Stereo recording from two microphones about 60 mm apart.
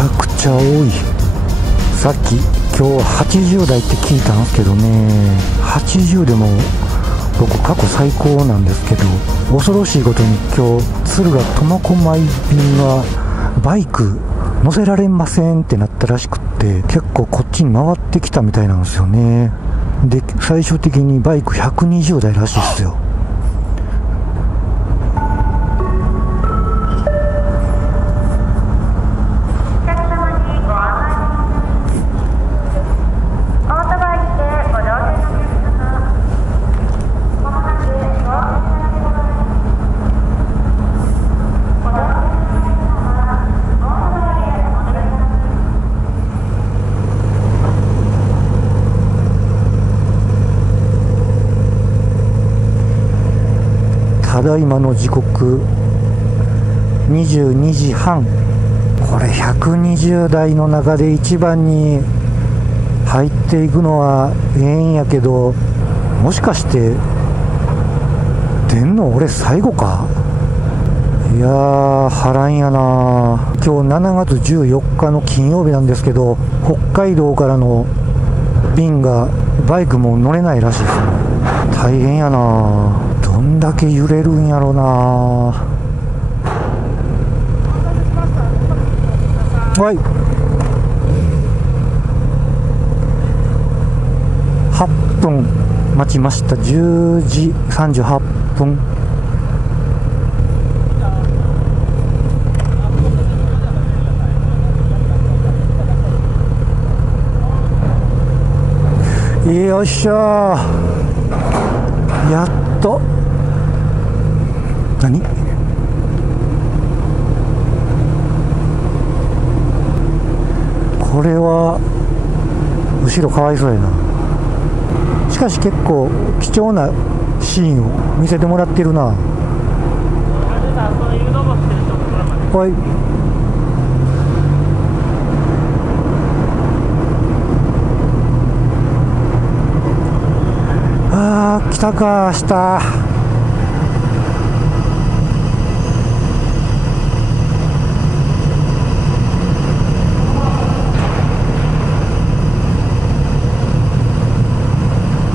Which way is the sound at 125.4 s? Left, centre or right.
Right.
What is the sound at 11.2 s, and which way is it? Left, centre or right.
Speech, centre.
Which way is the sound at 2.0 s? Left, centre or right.
Centre.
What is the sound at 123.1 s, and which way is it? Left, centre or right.
Speech, right.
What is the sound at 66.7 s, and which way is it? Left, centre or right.
Speech, right.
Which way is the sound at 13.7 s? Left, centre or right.
Right.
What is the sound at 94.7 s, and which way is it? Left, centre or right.
Speech, right.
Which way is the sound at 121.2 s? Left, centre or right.
Centre.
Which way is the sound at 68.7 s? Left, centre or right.
Right.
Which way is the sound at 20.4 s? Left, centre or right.
Right.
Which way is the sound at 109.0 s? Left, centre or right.
Right.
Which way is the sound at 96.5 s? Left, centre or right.
Right.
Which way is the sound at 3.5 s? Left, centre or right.
Centre.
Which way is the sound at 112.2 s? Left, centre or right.
Right.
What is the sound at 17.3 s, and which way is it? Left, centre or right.
Speech, right.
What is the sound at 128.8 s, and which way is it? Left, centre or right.
Speech, centre.